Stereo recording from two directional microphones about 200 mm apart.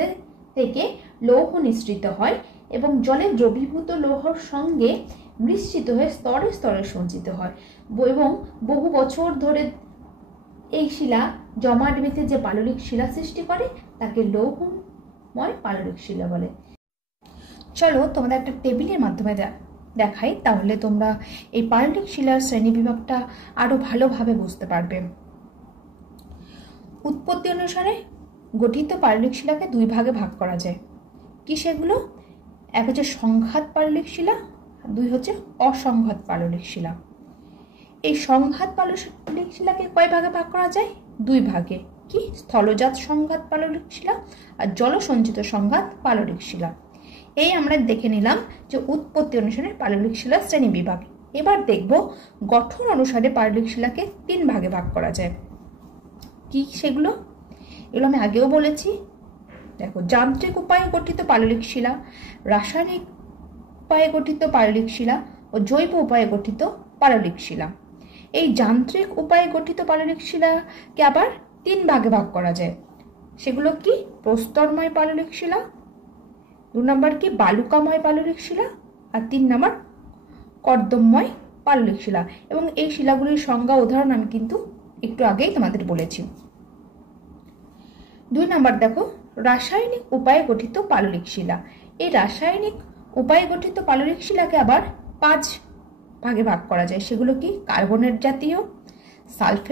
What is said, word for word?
থেকে লৌহ নিঃসৃত হয় এবং জলে দ্রবীভূত লৌহর সঙ্গে মিশ্রিত হয়ে স্তরে স্তরে সঞ্চিত হয় এবং বহু বছর ধরে এই শিলা জমাট বেঁধে যে পাললিক শিলা সৃষ্টি করে তাকে লৌহময় পাললিক শিলা বলে। চলো তোমাদের একটা টেবিলের মাধ্যমে দেখাই, তাহলে তোমরা এই পাললিক শিলার শ্রেণী বিভাগটা আরো ভালোভাবে বুঝতে পারবে। উৎপত্তি অনুসারে গঠিত পাললিক শিলাকে দুই ভাগে ভাগ করা যায়। কি সেগুলো? এক হচ্ছে সংঘাত পাললিক শিলা, দুই হচ্ছে অসংঘাত পাললিক শিলা। এই সংঘাত পাললিক শিলাকে কয় ভাগে ভাগ করা যায়? দুই ভাগে। কি? স্থলজাত সংঘাত পাললিক শিলা আর জলসঞ্চিত সংঘাত পাললিক শিলা। এই আমরা দেখে নিলাম যে উৎপত্তি অনুসারে পাললিক শিলার শ্রেণী বিভাগ। এবার দেখব গঠন অনুসারে পাললিক শিলাকে তিন ভাগে ভাগ করা যায়। কি সেগুলো? এগুলো আমি আগেও বলেছি। দেখো, যান্ত্রিক উপায়ে গঠিত পাললিক শিলা, রাসায়নিক উপায়ে গঠিত পাললিক শিলা ও জৈব উপায়ে গঠিত পাললিক শিলা। এই যান্ত্রিক উপায়ে গঠিত পাললিক শিলাকে আবার তিন ভাগে ভাগ করা যায়। সেগুলো কি? প্রস্তরময় পাললিক শিলা, দু নম্বর কি বালুকাময় পাললিক শিলা, আর তিন নম্বর কর্দমময় পাললিক শিলা। এবং এই শিলাগুলির সংজ্ঞা উদাহরণ আমি কিন্তু একটু আগেই তোমাদের বলেছি। দুই নম্বর দেখো, রাসায়নিক উপায়ে গঠিত পাললিক শিলা। এই রাসায়নিক উপায়ে গঠিত পাললিক শিলাকে আবার পাঁচ ভাগে ভাগ করা যায়। সেগুলো কি? কার্বনেট জাতীয়, সালফেট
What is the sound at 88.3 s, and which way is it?
A woman's voice, 50° right (ahead or behind).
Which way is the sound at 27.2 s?
45° right (ahead or behind).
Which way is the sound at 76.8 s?
45° right (ahead or behind).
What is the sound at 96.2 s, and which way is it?
A woman's voice, 50° right (ahead or behind).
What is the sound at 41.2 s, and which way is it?
A woman's voice, 55° right (ahead or behind).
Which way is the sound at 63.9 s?
50° right (ahead or behind).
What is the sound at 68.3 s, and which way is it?
A woman's voice, 55° right (ahead or behind).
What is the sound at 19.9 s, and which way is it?
A woman's voice, 45° right (ahead or behind).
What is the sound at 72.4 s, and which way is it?
Speech, 70° right (ahead or behind).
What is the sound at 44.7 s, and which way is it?
A woman's voice, 55° right (ahead or behind).